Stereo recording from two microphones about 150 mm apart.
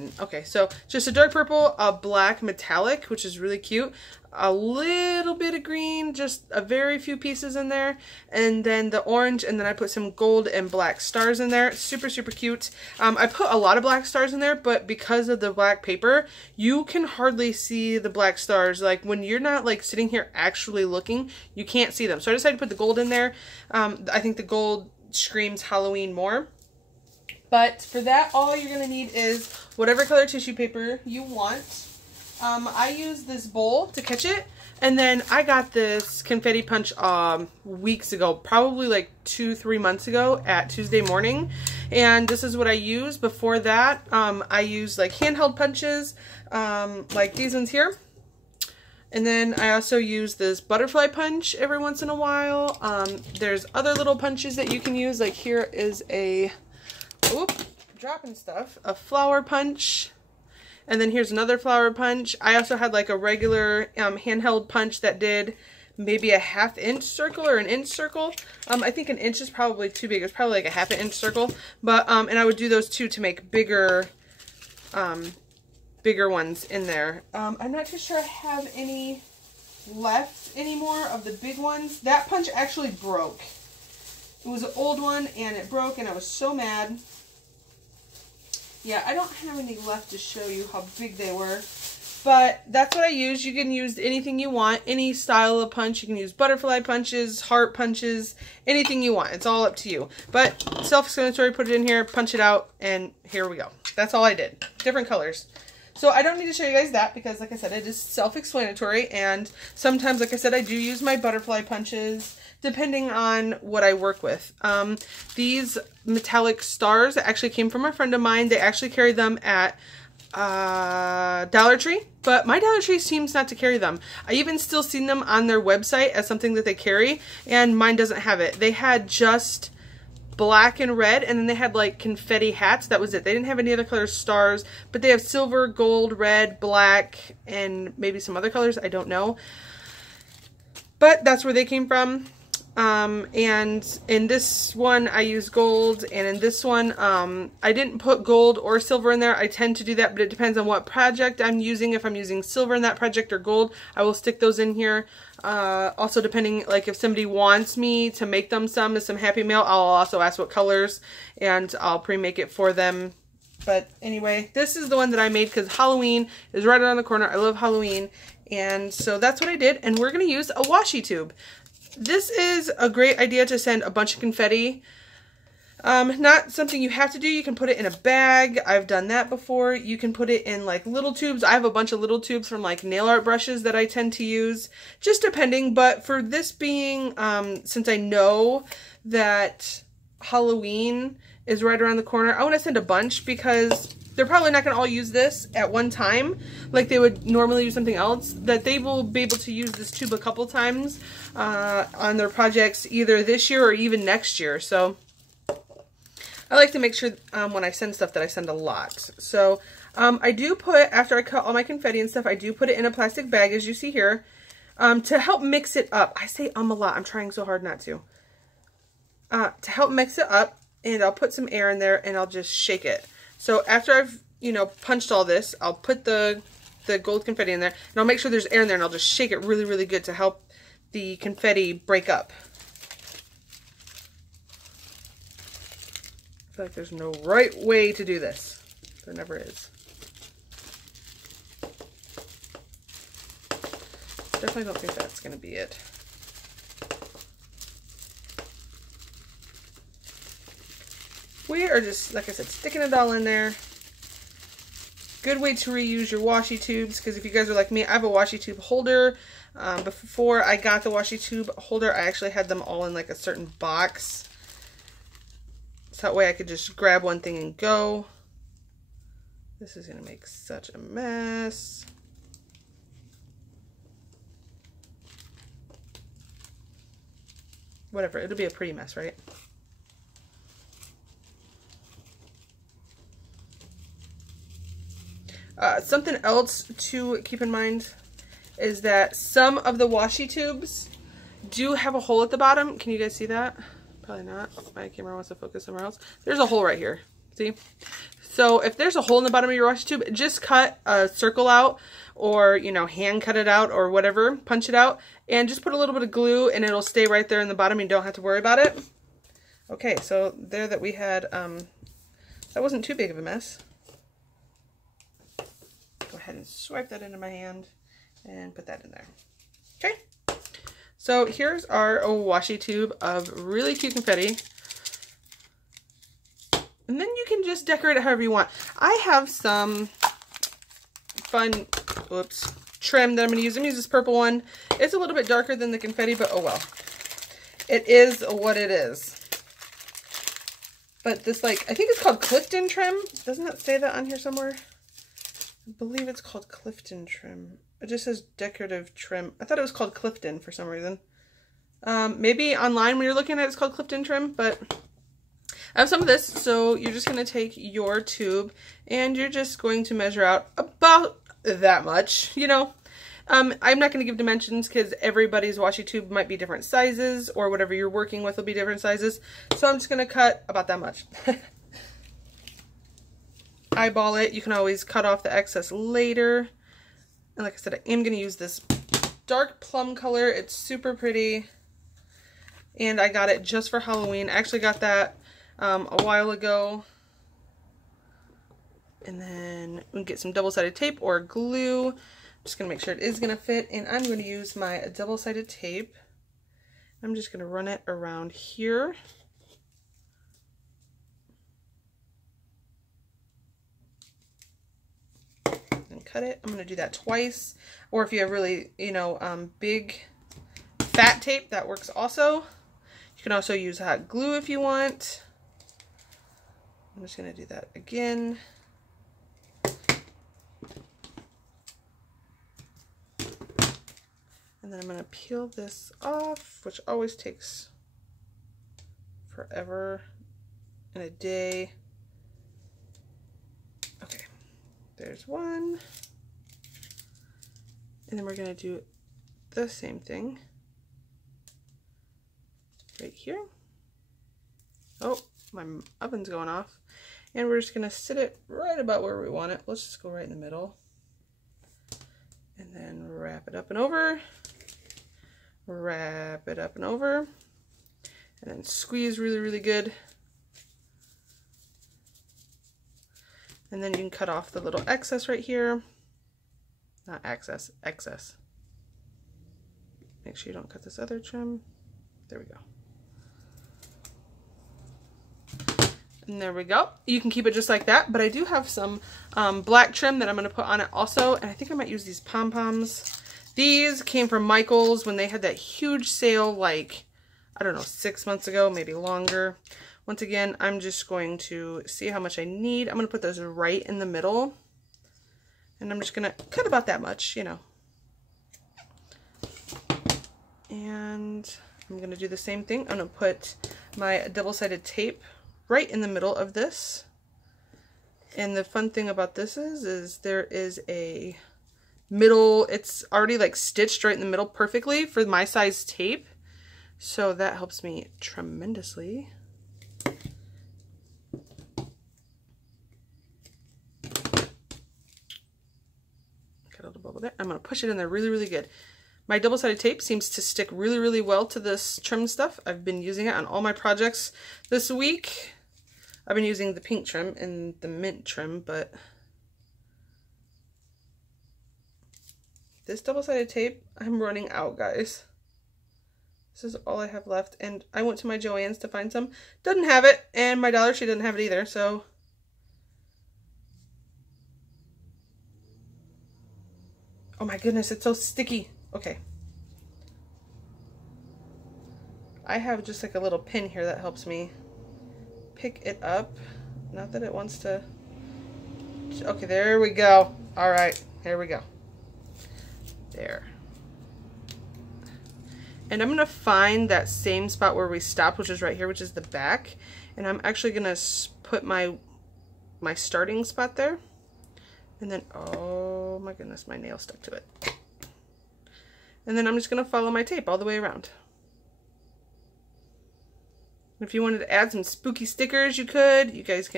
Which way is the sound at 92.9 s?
5° left (ahead or behind).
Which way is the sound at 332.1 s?
5° left (ahead or behind).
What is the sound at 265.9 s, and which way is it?
Speech, 10° right (ahead or behind).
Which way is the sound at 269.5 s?
5° right (ahead or behind).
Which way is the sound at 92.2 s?
15° left (ahead or behind).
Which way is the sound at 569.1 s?
Centre (ahead or behind).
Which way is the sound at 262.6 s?
5° right (ahead or behind).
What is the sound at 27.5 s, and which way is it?
Speech, 5° left (ahead or behind).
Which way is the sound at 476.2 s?
5° right (ahead or behind).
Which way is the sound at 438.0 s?
5° right (ahead or behind).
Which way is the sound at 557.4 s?
10° left (ahead or behind).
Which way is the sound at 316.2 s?
10° left (ahead or behind).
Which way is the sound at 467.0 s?
Centre (ahead or behind).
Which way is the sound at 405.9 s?
5° left (ahead or behind).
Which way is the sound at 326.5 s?
15° right (ahead or behind).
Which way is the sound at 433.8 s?
Centre (ahead or behind).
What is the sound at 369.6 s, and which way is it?
Speech, 15° left (ahead or behind).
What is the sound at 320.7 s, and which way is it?
Speech, 5° right (ahead or behind).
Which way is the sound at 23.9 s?
Centre (ahead or behind).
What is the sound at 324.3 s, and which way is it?
Rattle, 5° right (ahead or behind).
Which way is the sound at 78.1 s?
35° left (ahead or behind).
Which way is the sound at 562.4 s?
Centre (ahead or behind).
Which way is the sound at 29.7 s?
10° right (ahead or behind).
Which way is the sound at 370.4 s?
10° right (ahead or behind).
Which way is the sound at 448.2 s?
35° right (ahead or behind).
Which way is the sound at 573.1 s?
Centre (ahead or behind).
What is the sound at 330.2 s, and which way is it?
Crumpling, 5° right (ahead or behind).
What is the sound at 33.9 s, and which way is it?
Speech, centre (ahead or behind).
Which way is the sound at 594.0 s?
10° right (ahead or behind).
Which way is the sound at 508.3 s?
5° right (ahead or behind).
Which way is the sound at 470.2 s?
5° right (ahead or behind).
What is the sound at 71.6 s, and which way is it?
Speech, centre (ahead or behind).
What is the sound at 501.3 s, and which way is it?
Speech, 5° right (ahead or behind).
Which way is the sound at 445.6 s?
5° right (ahead or behind).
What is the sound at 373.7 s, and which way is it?
Speech, centre (ahead or behind).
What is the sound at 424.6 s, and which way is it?
Speech, centre (ahead or behind).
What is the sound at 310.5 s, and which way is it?
Speech, centre (ahead or behind).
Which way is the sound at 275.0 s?
5° right (ahead or behind).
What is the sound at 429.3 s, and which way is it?
Speech, centre (ahead or behind).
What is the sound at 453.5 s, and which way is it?
Speech, 10° right (ahead or behind).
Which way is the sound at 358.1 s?
5° right (ahead or behind).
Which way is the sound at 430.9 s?
Centre (ahead or behind).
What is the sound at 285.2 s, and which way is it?
A woman's voice, 5° right (ahead or behind).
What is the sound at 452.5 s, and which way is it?
Speech, 15° right (ahead or behind).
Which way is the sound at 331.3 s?
Centre (ahead or behind).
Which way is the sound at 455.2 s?
Centre (ahead or behind).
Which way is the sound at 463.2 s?
5° right (ahead or behind).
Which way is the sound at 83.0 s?
40° left (ahead or behind).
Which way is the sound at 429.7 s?
Centre (ahead or behind).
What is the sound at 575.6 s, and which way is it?
A woman's voice, 5° right (ahead or behind).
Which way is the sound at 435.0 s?
Centre (ahead or behind).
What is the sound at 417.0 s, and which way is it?
Speech, centre (ahead or behind).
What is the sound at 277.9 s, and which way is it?
Speech, 10° right (ahead or behind).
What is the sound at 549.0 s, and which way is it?
Speech, centre (ahead or behind).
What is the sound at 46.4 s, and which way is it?
Speech, 5° left (ahead or behind).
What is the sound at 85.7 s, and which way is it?
Speech, 50° left (ahead or behind).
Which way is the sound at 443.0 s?
5° right (ahead or behind).